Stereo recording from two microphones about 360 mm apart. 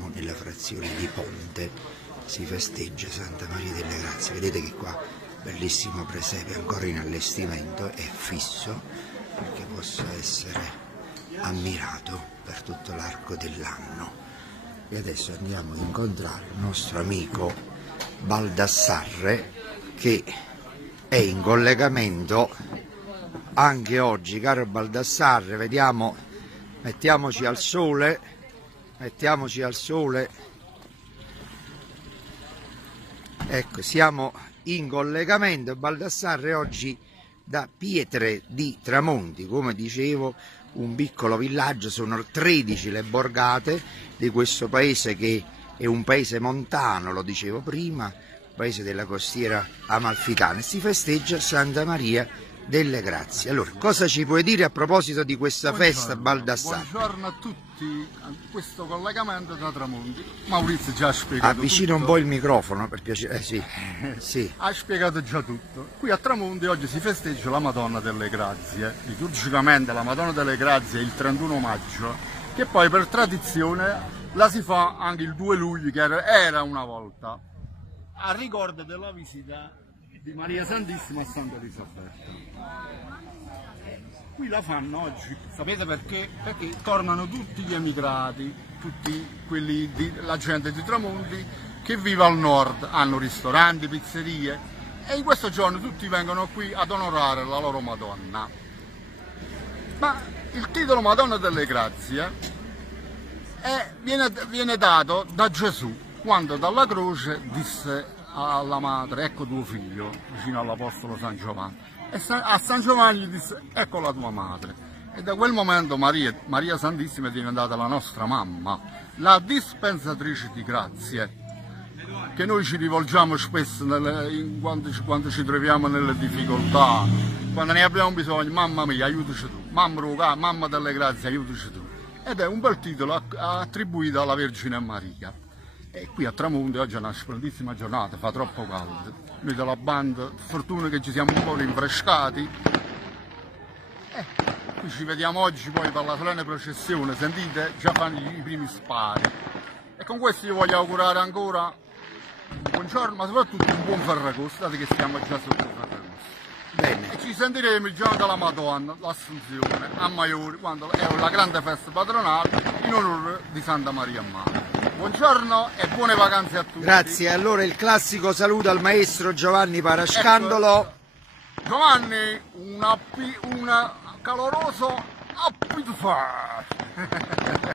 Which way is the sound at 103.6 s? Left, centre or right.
Centre.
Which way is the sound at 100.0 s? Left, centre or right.
Centre.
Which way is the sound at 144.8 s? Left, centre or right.
Centre.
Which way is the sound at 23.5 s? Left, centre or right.
Centre.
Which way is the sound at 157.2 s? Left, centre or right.
Centre.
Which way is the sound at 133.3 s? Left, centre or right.
Centre.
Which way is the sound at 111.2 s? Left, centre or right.
Centre.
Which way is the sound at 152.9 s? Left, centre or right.
Centre.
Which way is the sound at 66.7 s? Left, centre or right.
Centre.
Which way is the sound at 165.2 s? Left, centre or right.
Centre.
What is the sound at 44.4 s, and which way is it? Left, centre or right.
Speech, centre.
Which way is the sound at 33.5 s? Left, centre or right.
Centre.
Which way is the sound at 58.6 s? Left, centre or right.
Centre.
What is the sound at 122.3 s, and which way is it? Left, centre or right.
A man's voice, centre.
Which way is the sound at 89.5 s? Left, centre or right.
Centre.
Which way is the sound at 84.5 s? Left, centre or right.
Left.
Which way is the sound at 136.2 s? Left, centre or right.
Centre.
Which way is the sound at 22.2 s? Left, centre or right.
Centre.